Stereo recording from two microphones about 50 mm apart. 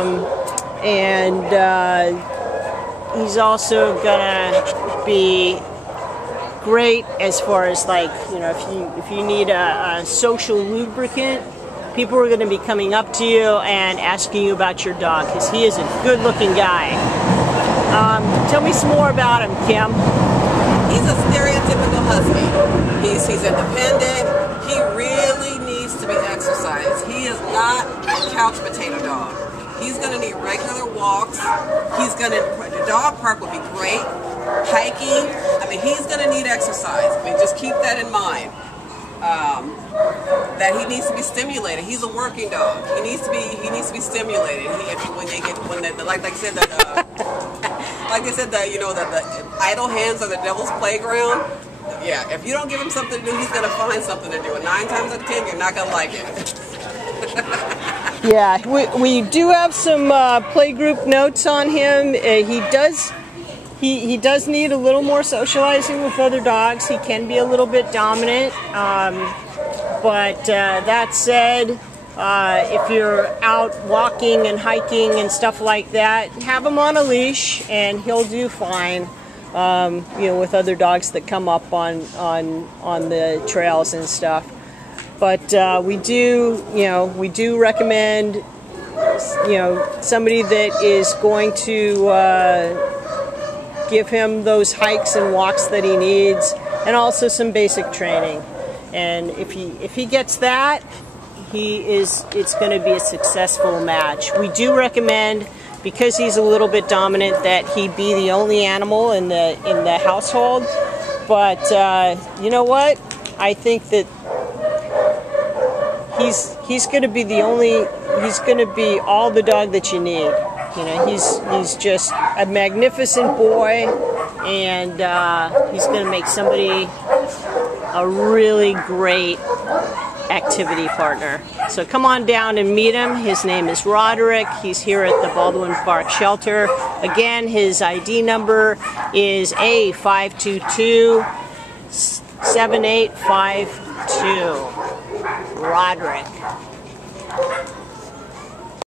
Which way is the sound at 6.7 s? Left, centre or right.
Centre.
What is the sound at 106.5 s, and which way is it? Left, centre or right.
Speech, centre.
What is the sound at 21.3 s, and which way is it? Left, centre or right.
Vehicle, centre.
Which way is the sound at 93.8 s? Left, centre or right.
Centre.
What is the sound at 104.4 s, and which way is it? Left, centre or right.
Speech, centre.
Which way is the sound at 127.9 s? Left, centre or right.
Centre.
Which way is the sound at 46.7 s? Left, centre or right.
Right.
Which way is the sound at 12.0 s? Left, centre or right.
Right.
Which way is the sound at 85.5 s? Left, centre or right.
Centre.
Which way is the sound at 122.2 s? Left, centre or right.
Centre.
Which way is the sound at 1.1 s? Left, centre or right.
Centre.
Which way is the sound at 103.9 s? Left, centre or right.
Right.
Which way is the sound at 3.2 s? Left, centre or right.
Centre.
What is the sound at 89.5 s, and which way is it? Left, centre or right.
Speech, centre.